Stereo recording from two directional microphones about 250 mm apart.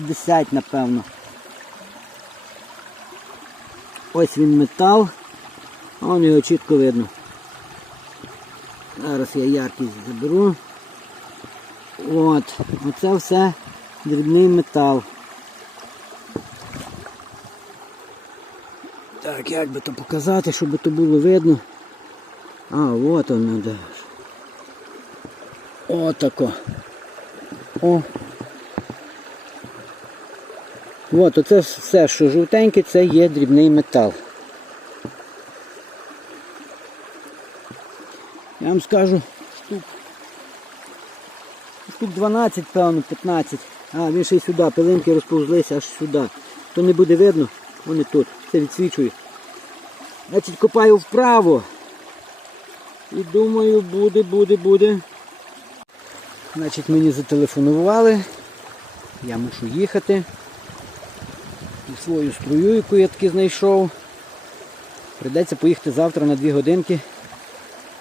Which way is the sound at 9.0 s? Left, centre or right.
Centre.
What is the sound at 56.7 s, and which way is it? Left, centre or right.
Speech, centre.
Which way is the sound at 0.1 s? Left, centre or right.
Centre.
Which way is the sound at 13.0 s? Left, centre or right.
Centre.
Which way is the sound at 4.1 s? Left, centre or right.
Centre.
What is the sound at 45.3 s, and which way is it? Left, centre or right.
Speech, centre.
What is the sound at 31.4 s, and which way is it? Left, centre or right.
Speech, right.